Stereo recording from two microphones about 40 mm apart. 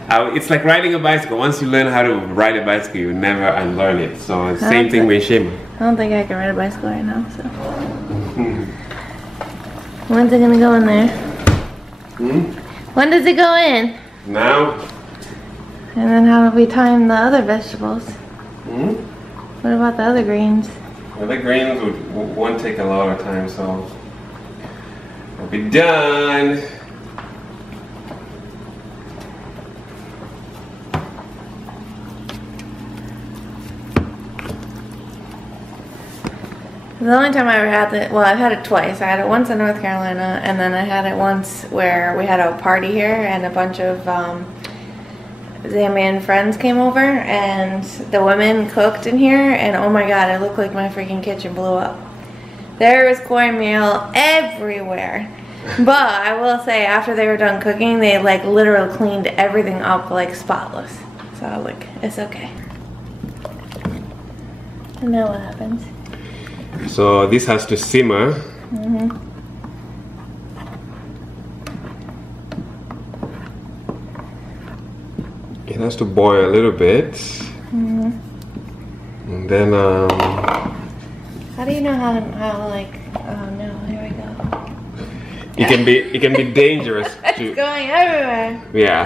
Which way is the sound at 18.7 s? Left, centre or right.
Centre.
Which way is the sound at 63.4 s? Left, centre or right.
Centre.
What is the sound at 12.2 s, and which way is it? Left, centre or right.
A man's voice, centre.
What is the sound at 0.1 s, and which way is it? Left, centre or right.
A man's voice, centre.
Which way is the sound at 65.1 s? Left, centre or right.
Centre.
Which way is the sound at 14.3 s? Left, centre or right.
Right.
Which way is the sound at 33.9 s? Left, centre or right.
Centre.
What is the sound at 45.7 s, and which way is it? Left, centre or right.
A woman's voice, centre.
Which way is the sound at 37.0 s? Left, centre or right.
Centre.